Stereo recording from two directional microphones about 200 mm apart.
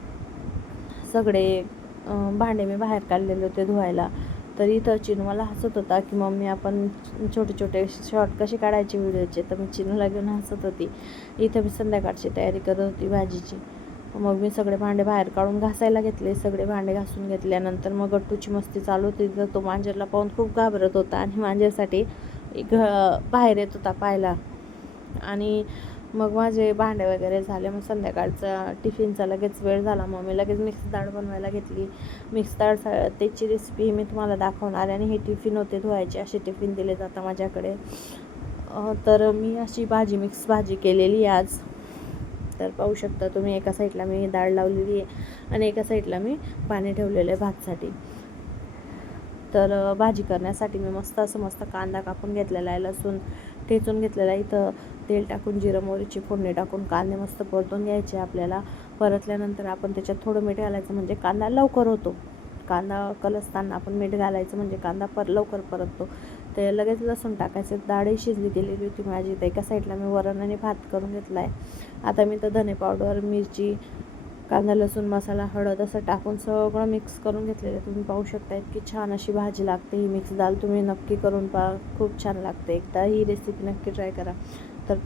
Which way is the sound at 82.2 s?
10° left (ahead or behind).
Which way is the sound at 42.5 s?
10° left (ahead or behind).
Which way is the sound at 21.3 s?
5° left (ahead or behind).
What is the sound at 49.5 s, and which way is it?
A woman's voice, 5° left (ahead or behind).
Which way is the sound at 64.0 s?
10° left (ahead or behind).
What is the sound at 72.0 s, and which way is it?
A woman's voice, 10° left (ahead or behind).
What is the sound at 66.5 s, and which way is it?
Speech, 5° left (ahead or behind).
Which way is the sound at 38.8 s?
10° left (ahead or behind).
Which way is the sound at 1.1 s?
5° left (ahead or behind).